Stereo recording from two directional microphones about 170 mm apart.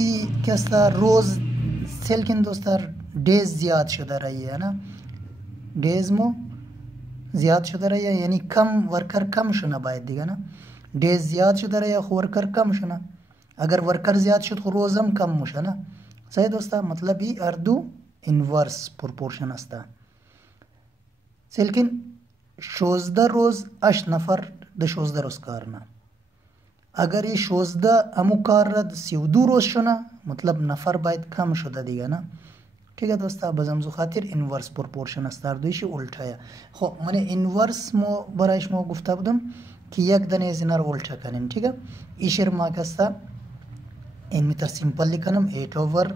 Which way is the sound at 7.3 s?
20° right (ahead or behind).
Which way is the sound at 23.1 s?
20° right (ahead or behind).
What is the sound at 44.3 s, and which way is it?
Speech, 20° right (ahead or behind).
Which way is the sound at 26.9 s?
20° right (ahead or behind).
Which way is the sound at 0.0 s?
20° right (ahead or behind).